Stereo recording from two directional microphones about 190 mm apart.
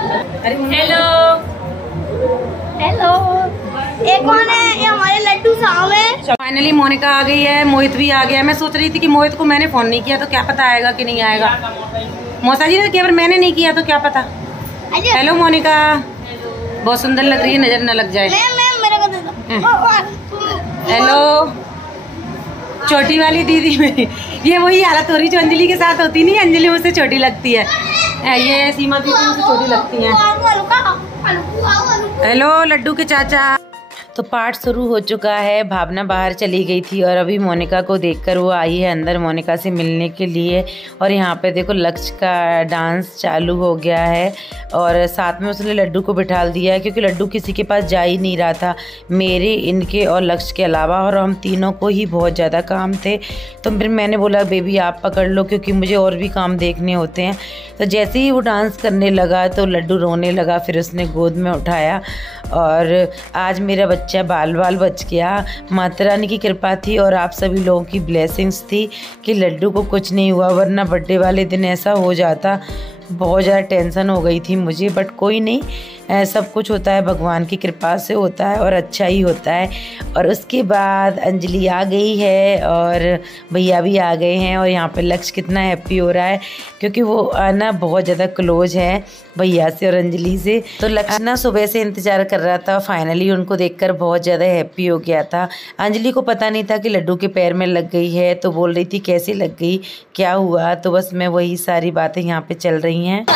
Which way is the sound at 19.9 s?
45° right (ahead or behind).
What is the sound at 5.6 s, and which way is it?
A woman's voice, 5° right (ahead or behind).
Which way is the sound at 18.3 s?
50° right (ahead or behind).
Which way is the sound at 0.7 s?
Centre (ahead or behind).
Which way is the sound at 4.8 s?
15° right (ahead or behind).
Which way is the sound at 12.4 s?
10° right (ahead or behind).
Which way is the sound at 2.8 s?
10° right (ahead or behind).